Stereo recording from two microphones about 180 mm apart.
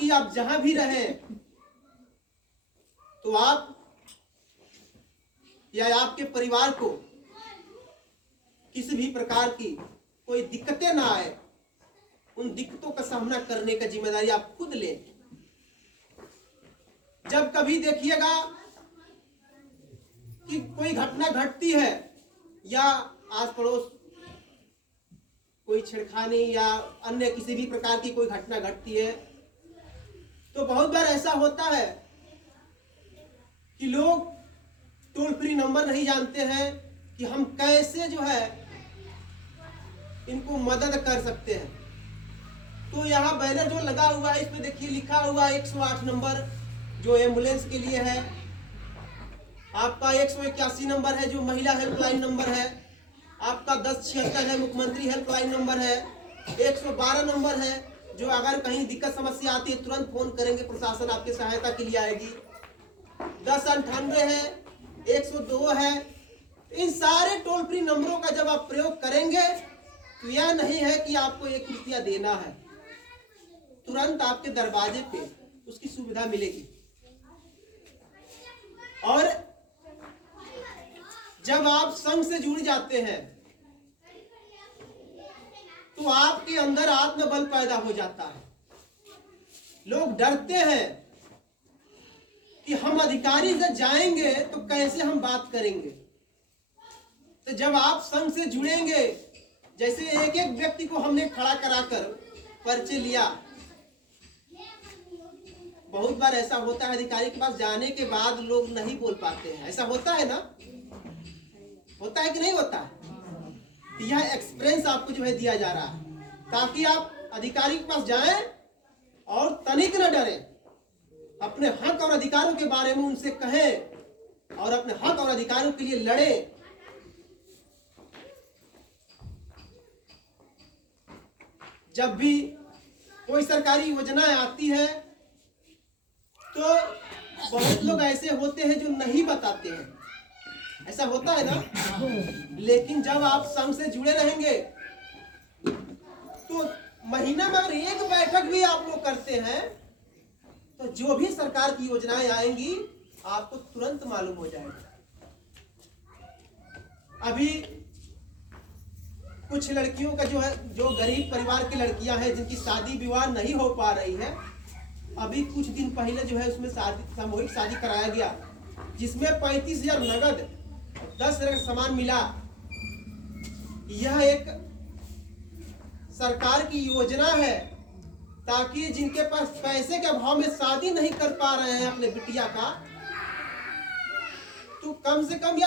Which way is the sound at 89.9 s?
25° left (ahead or behind).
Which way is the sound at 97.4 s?
30° left (ahead or behind).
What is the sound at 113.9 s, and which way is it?
Speech, 25° left (ahead or behind).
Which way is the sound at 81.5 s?
30° left (ahead or behind).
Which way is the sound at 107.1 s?
25° left (ahead or behind).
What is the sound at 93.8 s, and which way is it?
Speech, 30° left (ahead or behind).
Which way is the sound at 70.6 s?
20° left (ahead or behind).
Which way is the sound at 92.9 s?
30° left (ahead or behind).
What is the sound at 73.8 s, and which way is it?
Speech, 30° left (ahead or behind).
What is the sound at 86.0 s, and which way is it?
Speech, 25° left (ahead or behind).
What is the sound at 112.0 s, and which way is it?
Speech, 25° left (ahead or behind).